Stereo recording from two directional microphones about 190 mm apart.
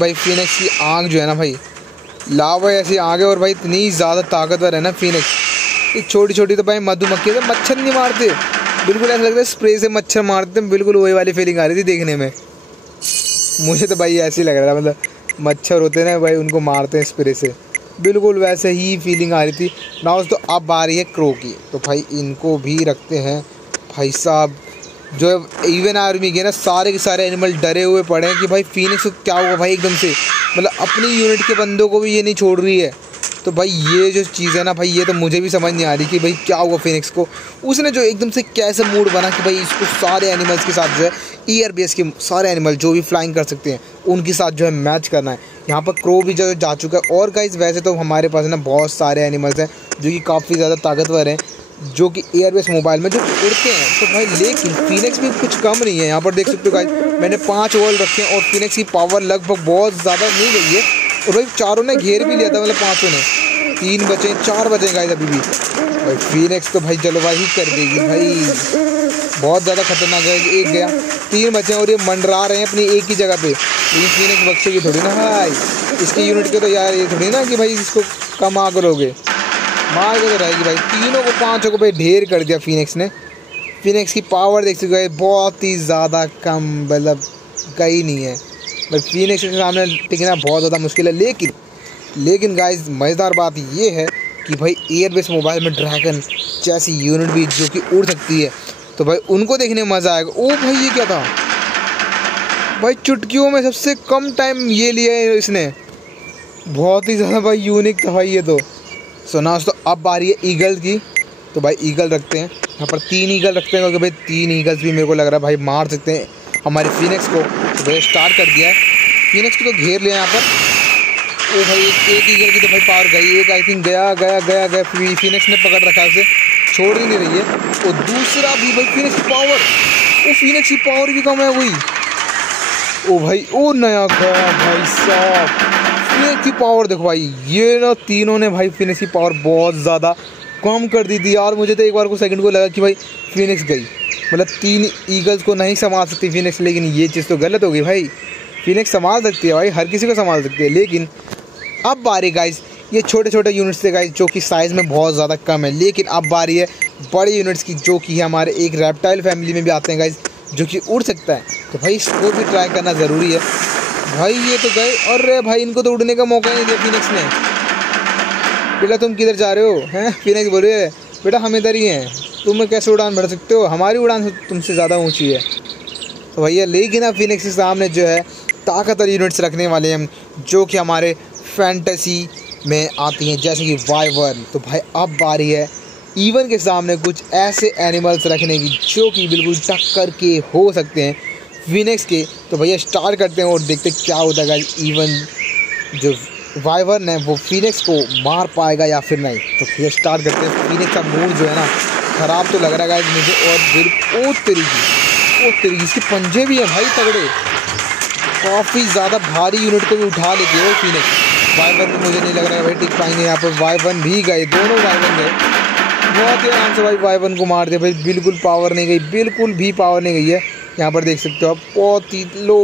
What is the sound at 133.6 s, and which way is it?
Speech, 10° left (ahead or behind).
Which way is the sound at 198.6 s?
5° left (ahead or behind).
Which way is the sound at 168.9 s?
5° left (ahead or behind).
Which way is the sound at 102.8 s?
5° right (ahead or behind).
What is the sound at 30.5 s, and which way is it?
Speech, centre (ahead or behind).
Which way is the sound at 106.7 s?
5° left (ahead or behind).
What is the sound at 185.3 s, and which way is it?
A man's voice, 5° left (ahead or behind).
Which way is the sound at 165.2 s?
5° left (ahead or behind).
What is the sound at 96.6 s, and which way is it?
Speech, 15° left (ahead or behind).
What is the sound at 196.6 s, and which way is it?
Speech, 5° left (ahead or behind).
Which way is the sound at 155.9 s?
5° left (ahead or behind).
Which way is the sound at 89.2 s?
Centre (ahead or behind).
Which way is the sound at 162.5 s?
Centre (ahead or behind).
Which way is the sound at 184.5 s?
20° left (ahead or behind).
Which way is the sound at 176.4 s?
Centre (ahead or behind).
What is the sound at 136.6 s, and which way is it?
Speech, 5° left (ahead or behind).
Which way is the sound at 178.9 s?
5° left (ahead or behind).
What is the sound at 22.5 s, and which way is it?
Speech, centre (ahead or behind).